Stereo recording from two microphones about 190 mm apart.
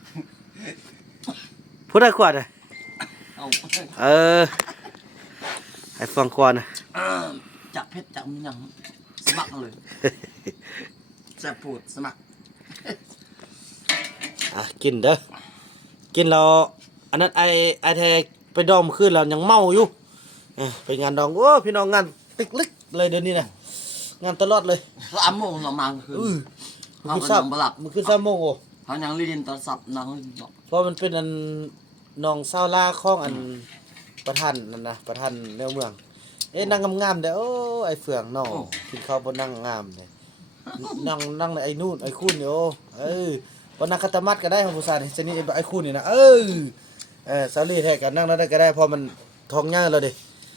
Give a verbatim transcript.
พูดได้ขวดอ่ะเออไอ้ฟังขวดอ่ะจับเพชรจับมันยังสมัครเลยจะพูดสมัครอ่ะกินเด้อกินเราอันนั้นไอ้ไอ้แทไปดองขึ้นเรายังเมาอยู่ไปงานดองโอ้พี่น้องงานติ๊กลึกเลยเดี๋ยวนี้นะงานตลอดเลยสามโมงเรามาคือมันคือสามมันคือสามโมงโอ้เขายังรีดินตอนสับนังเพราะมันเป็นอันนองเศร้าล่าข้องอันประธานนั่นนะประธานแนวเมืองเอ๊ะนั่งงามๆเด้อโอ้ไอ้เฟืองน้องกินข้าวบนนั่งงามเลยนั่งนั่งในไอ้นู่นไอ้คุณเนี่ยโอ้เออบนนั่งคัตมัดก็ได้ของผู้ชายชนิดไอ้คุณนี่นะเออเออสาลีแท้กันนั่งแล้วได้ก็ได้พอมันท้องย่างแล้วดิ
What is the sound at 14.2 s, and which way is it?
Music, 10° right (ahead or behind).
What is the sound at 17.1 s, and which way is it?
A man's voice, 35° right (ahead or behind).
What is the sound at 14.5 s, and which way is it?
Speech, 30° right (ahead or behind).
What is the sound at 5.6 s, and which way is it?
Speech, 5° right (ahead or behind).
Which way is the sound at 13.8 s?
10° left (ahead or behind).